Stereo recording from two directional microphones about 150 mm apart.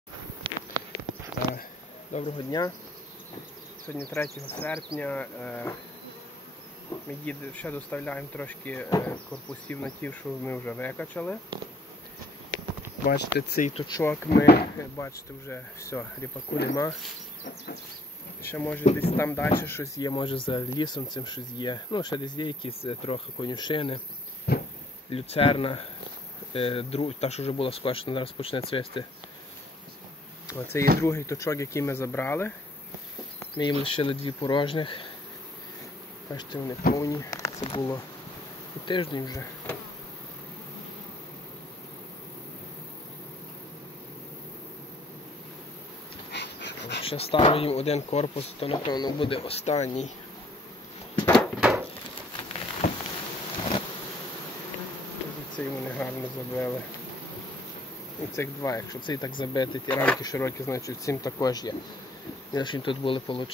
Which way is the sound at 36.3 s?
25° left (ahead or behind).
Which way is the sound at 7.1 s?
10° left (ahead or behind).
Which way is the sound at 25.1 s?
40° left (ahead or behind).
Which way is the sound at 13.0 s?
80° left.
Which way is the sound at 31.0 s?
20° left (ahead or behind).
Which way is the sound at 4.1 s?
15° left (ahead or behind).